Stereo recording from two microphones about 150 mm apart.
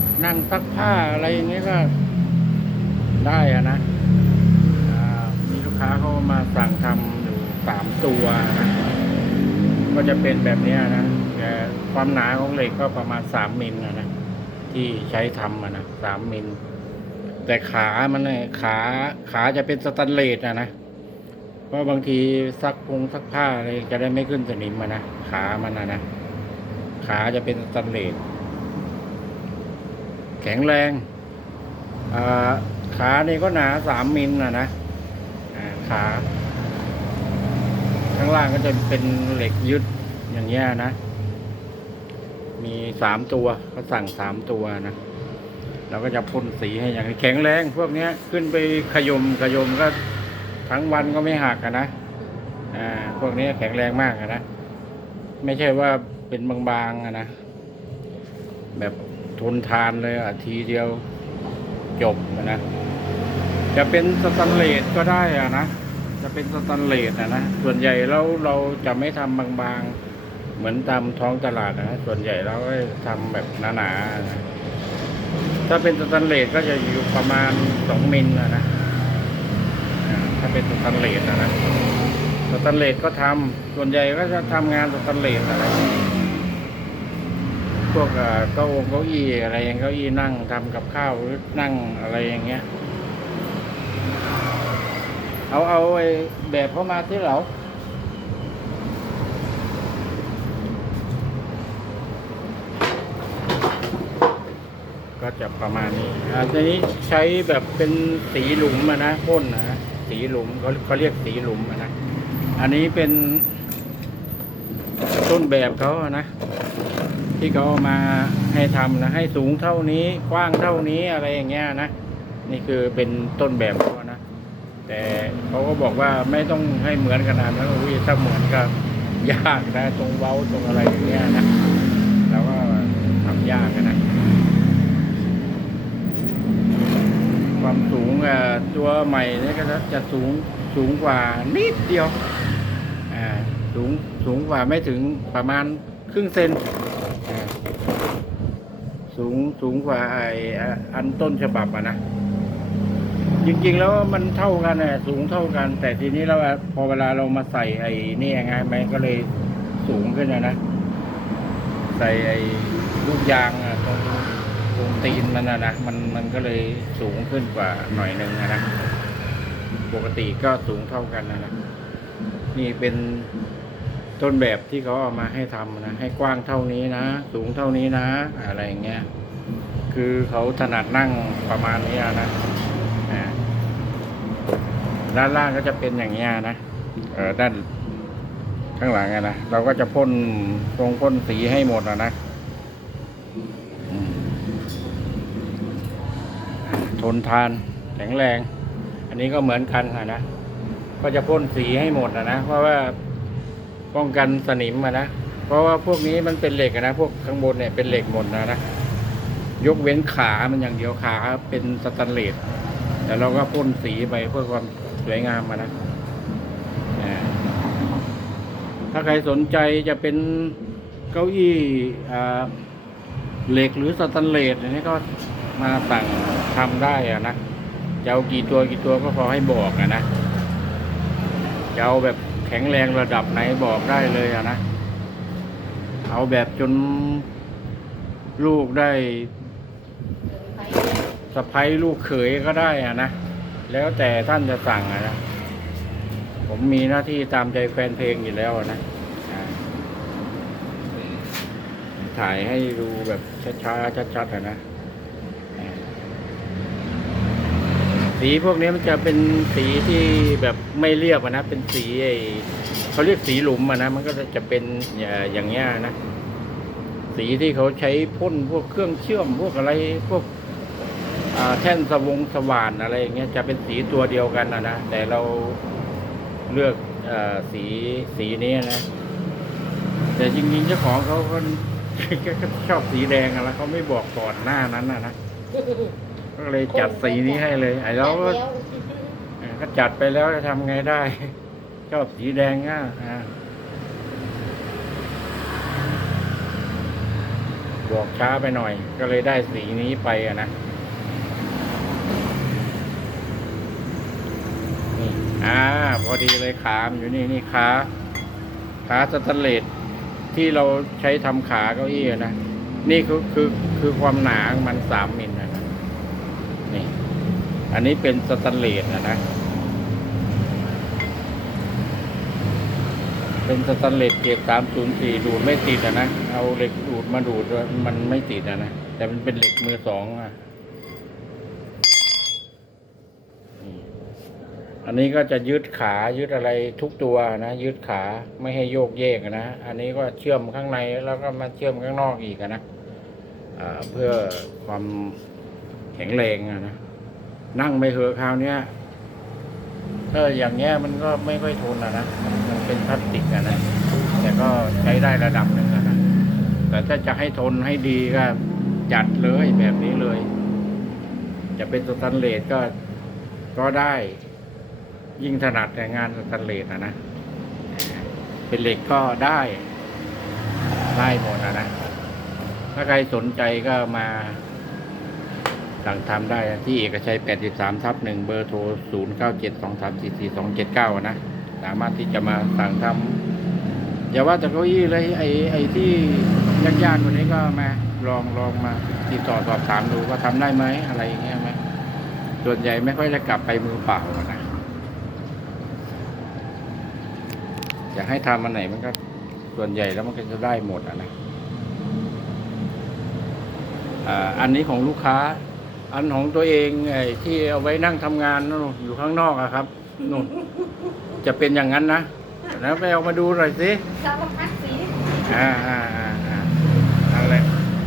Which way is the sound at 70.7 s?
5° left (ahead or behind).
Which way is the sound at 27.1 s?
5° left (ahead or behind).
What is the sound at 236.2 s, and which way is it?
Speech, centre (ahead or behind).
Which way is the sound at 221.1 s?
5° left (ahead or behind).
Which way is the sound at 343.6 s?
5° left (ahead or behind).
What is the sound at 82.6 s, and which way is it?
Speech, 10° left (ahead or behind).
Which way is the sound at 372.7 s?
5° left (ahead or behind).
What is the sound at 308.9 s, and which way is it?
Speech, 5° right (ahead or behind).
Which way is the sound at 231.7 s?
5° left (ahead or behind).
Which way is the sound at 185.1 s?
5° left (ahead or behind).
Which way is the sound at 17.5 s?
5° left (ahead or behind).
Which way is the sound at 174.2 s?
5° left (ahead or behind).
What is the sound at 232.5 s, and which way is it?
Speech, centre (ahead or behind).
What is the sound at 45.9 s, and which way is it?
A man's voice, centre (ahead or behind).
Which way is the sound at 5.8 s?
5° left (ahead or behind).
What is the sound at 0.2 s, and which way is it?
Speech, 10° left (ahead or behind).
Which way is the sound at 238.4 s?
Centre (ahead or behind).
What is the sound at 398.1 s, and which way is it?
Speech, 5° left (ahead or behind).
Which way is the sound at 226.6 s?
5° left (ahead or behind).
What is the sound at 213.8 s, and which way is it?
Speech, centre (ahead or behind).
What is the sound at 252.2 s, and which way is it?
Speech, 5° left (ahead or behind).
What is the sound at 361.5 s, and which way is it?
A man's voice, 10° left (ahead or behind).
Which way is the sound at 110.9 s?
5° left (ahead or behind).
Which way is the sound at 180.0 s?
Centre (ahead or behind).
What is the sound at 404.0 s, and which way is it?
Speech, centre (ahead or behind).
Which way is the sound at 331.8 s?
30° left (ahead or behind).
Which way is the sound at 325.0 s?
5° left (ahead or behind).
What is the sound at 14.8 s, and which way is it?
Speech, centre (ahead or behind).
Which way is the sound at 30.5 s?
5° left (ahead or behind).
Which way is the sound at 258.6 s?
5° left (ahead or behind).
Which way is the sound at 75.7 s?
5° left (ahead or behind).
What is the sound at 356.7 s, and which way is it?
Speech, centre (ahead or behind).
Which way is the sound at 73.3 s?
Centre (ahead or behind).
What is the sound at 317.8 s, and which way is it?
Speech, centre (ahead or behind).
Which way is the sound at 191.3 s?
5° right (ahead or behind).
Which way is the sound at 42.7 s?
Centre (ahead or behind).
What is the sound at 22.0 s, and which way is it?
Speech, 60° right (ahead or behind).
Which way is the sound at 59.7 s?
Centre (ahead or behind).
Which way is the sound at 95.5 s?
5° left (ahead or behind).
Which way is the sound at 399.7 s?
5° left (ahead or behind).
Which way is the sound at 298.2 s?
5° left (ahead or behind).